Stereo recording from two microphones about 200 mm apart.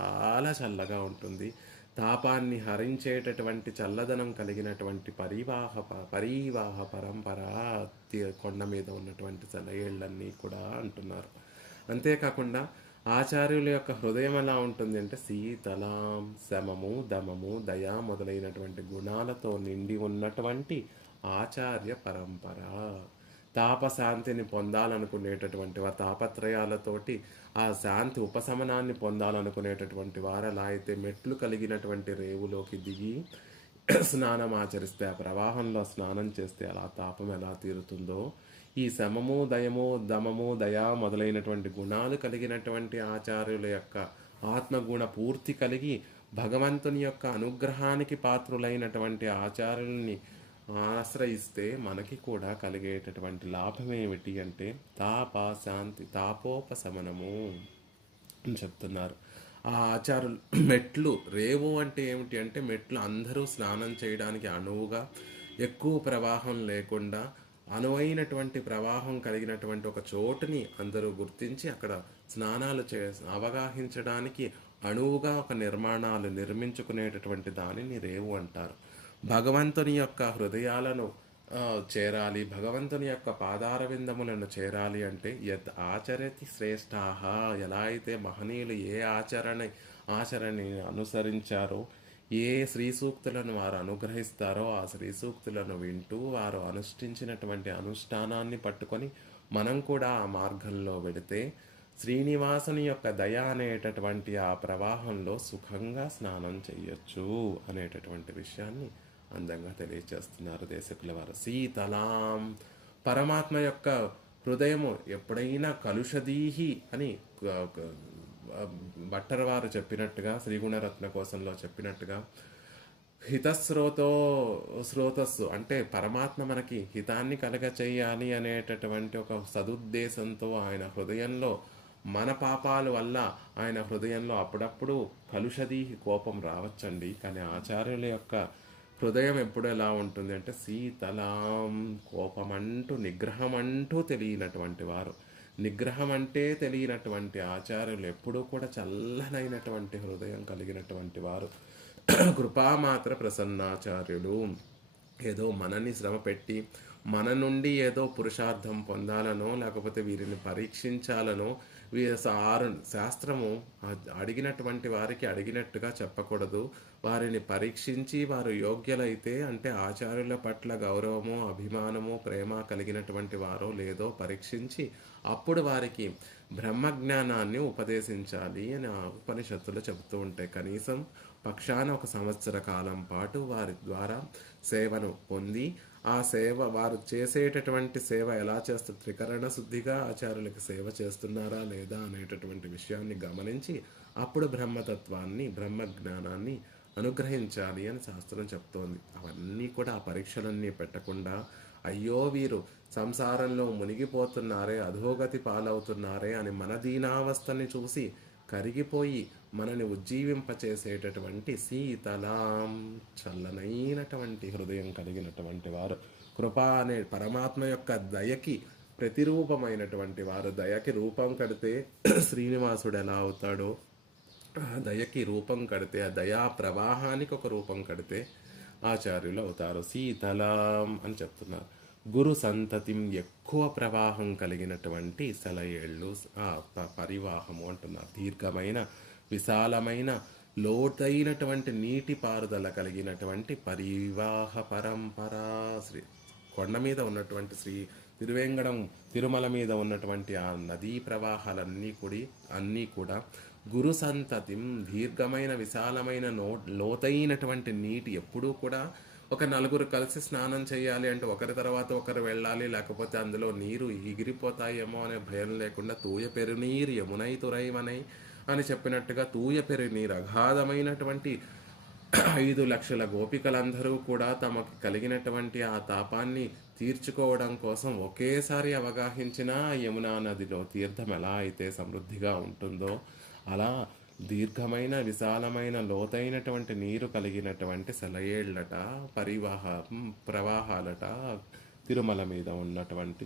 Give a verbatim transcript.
చాలా చల్లగా ఉంటుంది. తాపాన్ని హరించేటటువంటి చల్లదనం కలిగినటువంటి పరివాహ పరివాహ పరంపర కొండ మీద ఉన్నటువంటి సెలయేళ్ళన్నీ కూడా అంటున్నారు. అంతేకాకుండా ఆచార్యుల యొక్క హృదయం ఎలా ఉంటుంది అంటే శీతలాం, శమము, దమము, దయ మొదలైనటువంటి గుణాలతో నిండి ఉన్నటువంటి ఆచార్య పరంపర. తాపశాంతిని పొందాలనుకునేటటువంటి వారు, తాపత్రయాలతోటి ఆ శాంతి ఉపశమనాన్ని పొందాలనుకునేటటువంటి వారు ఎలా అయితే మెట్లు కలిగినటువంటి రేవులోకి దిగి స్నానం ఆచరిస్తే, ఆ ప్రవాహంలో స్నానం చేస్తే అలా తాపం ఎలా తీరుతుందో, ఈ శమము, దయము, దమము, దయా మొదలైనటువంటి గుణాలు కలిగినటువంటి ఆచార్యుల యొక్క ఆత్మగుణ పూర్తి కలిగి భగవంతుని యొక్క అనుగ్రహానికి పాత్రులైనటువంటి ఆచార్యుల్ని ఆశ్రయిస్తే మనకి కూడా కలిగేటటువంటి లాభం ఏమిటి అంటే తాప శాంతి, తాపోపశమనము అని చెప్తున్నారు. ఆ ఆచారులు మెట్లు, రేవు అంటే ఏమిటి అంటే మెట్లు అందరూ స్నానం చేయడానికి అనువుగా, ఎక్కువ ప్రవాహం లేకుండా అనువైనటువంటి ప్రవాహం కలిగినటువంటి ఒక చోటుని అందరూ గుర్తించి అక్కడ స్నానాలు చే అవగాహించడానికి అణువుగా ఒక నిర్మాణాలు నిర్మించుకునేటటువంటి దానిని రేవు అంటారు. భగవంతుని యొక్క హృదయాలను చేరాలి, భగవంతుని యొక్క పాదార విందములను చేరాలి అంటే యత్ ఆచరతి శ్రేష్ఠాహ, ఎలా అయితే మహనీయులు ఏ ఆచరణ ఆచరణని అనుసరించారో, ఏ శ్రీ సూక్తులను వారు అనుగ్రహిస్తారో ఆ శ్రీ సూక్తులను వింటూ వారు అనుష్ఠించినటువంటి అనుష్ఠానాన్ని పట్టుకొని మనం కూడా ఆ మార్గంలో వెళితే శ్రీనివాసుని యొక్క దయ అనేటటువంటి ఆ ప్రవాహంలో సుఖంగా స్నానం చేయొచ్చు అనేటటువంటి విషయాన్ని అందంగా తెలియచేస్తున్నారు దేశకుల వారు. శీతలాం, పరమాత్మ యొక్క హృదయము ఎప్పుడైనా కలుషదీహి అని భట్టర్ వారు చెప్పినట్టుగా, శ్రీగుణరత్న కోశంలో చెప్పినట్టుగా, హితస్రోతో స్రోతస్సు అంటే పరమాత్మ మనకి హితాన్ని కలగ చేయాలి అనేటటువంటి ఒక సదుద్దేశంతో ఆయన హృదయంలో మన పాపాల వల్ల ఆయన హృదయంలో అప్పుడప్పుడు కలుషదీహి కోపం రావచ్చండి. కానీ ఆచార్యుల యొక్క హృదయం ఎప్పుడు ఎలా ఉంటుంది అంటే శీతలాం, కోపమంటూ నిగ్రహం అంటూ తెలియనటువంటి వారు, నిగ్రహం అంటే తెలియనటువంటి ఆచార్యులు ఎప్పుడూ కూడా చల్లనైనటువంటి హృదయం కలిగినటువంటి వారు. కృపామాత్ర ప్రసన్నాచార్యులు, ఏదో మనని శ్రమ పెట్టి మన నుండి ఏదో పురుషార్థం పొందాలనో లేకపోతే వీరిని పరీక్షించాలనో ఆరు శాస్త్రము అడిగినటువంటి వారికి అడిగినట్టుగా చెప్పకూడదు. వారిని పరీక్షించి వారు యోగ్యులైతే అంటే ఆచార్యుల పట్ల గౌరవము, అభిమానము, ప్రేమ కలిగినటువంటి వారో లేదో పరీక్షించి అప్పుడు వారికి బ్రహ్మజ్ఞానాన్ని ఉపదేశించాలి అని ఆ ఉపనిషత్తులు చెబుతూ ఉంటాయి. కనీసం పక్షాన ఒక సంవత్సర కాలం పాటు వారి ద్వారా సేవను పొంది ఆ సేవ వారు చేసేటటువంటి సేవ ఎలా చేస్తారు, త్రికరణ శుద్ధిగా ఆచార్యులకు సేవ చేస్తున్నారా లేదా అనేటటువంటి విషయాన్ని గమనించి అప్పుడు బ్రహ్మతత్వాన్ని, బ్రహ్మజ్ఞానాన్ని అనుగ్రహించాలి అని శాస్త్రం చెప్తోంది. అవన్నీ కూడా ఆ పరీక్షలన్నీ పెట్టకుండా అయ్యో వీరు సంసారంలో మునిగిపోతున్నారే, అధోగతి పాలవుతున్నారే అని మన దీనావస్థని చూసి కరిగిపోయి మనని ఉజ్జీవింపచేసేటటువంటి శీతలాం, చల్లనైనటువంటి హృదయం కలిగినటువంటి వారు, కృప అనే పరమాత్మ యొక్క దయకి ప్రతిరూపమైనటువంటి వారు. దయకి రూపం కడితే శ్రీనివాసుడు ఎలా అవుతాడో, దయకి రూపం కడితే ఆ దయా ప్రవాహానికి ఒక రూపం కడితే ఆచార్యులు అవుతారు. శీతలాం అని చెప్తున్నారు. గురు సంతతి ఎక్కువ ప్రవాహం కలిగినటువంటి సెలయేళ్ళు పరివాహము అంటున్నారు. దీర్ఘమైన, విశాలమైన, లోతైనటువంటి నీటి పారుదల కలిగినటువంటి పరివాహ పరంపర. శ్రీ కొండ మీద ఉన్నటువంటి శ్రీ తిరువేంగడం తిరుమల మీద ఉన్నటువంటి ఆ నదీ ప్రవాహాలన్నీ కూడి అన్నీ కూడా గురు సంతతి, దీర్ఘమైన, విశాలమైన, నో లోతైనటువంటి నీటి. ఎప్పుడూ కూడా ఒక నలుగురు కలిసి స్నానం చేయాలి అంటే ఒకరి తర్వాత ఒకరు వెళ్ళాలి, లేకపోతే అందులో నీరు ఎగిరిపోతాయేమో అనే భయం లేకుండా తూయ పెరునీరు యమునై తురైవనై అని చెప్పినట్టుగా తూయ పెరునీరు అగాధమైనటువంటి ఐదు లక్షల గోపికలందరూ కూడా తమకు కలిగినటువంటి ఆ తాపాన్ని తీర్చుకోవడం కోసం ఒకేసారి అవగాహించిన యమునా నదిలో తీర్థం ఎలా అయితే సమృద్ధిగా ఉంటుందో అలా దీర్ఘమైన, విశాలమైన, లోతైనటువంటి నీరు కలిగినటువంటి సెలయేళ్లట, పరివాహ ప్రవాహాలట తిరుమల మీద ఉన్నటువంటి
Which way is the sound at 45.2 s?
45° right (ahead or behind).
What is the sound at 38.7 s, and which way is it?
Speech, 45° right (ahead or behind).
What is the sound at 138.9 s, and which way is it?
Speech, 50° right (ahead or behind).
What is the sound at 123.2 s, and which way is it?
Speech, 50° right (ahead or behind).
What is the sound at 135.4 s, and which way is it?
Speech, 45° right (ahead or behind).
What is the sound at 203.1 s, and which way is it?
A man's voice, 50° right (ahead or behind).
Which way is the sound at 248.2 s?
50° right (ahead or behind).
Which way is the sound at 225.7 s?
50° right (ahead or behind).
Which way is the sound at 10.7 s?
45° right (ahead or behind).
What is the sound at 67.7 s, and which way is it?
Speech, 50° right (ahead or behind).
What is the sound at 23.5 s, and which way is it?
Speech, 45° right (ahead or behind).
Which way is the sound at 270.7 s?
55° right (ahead or behind).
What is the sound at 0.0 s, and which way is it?
Speech, 50° right (ahead or behind).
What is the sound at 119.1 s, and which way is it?
Speech, 50° right (ahead or behind).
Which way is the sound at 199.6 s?
55° right (ahead or behind).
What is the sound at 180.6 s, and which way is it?
Speech, 55° right (ahead or behind).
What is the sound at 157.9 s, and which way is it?
Speech, 55° right (ahead or behind).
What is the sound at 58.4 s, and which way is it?
Speech, 40° right (ahead or behind).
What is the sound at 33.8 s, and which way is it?
Speech, 50° right (ahead or behind).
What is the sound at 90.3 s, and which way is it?
Speech, 45° right (ahead or behind).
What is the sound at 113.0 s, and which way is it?
Speech, 45° right (ahead or behind).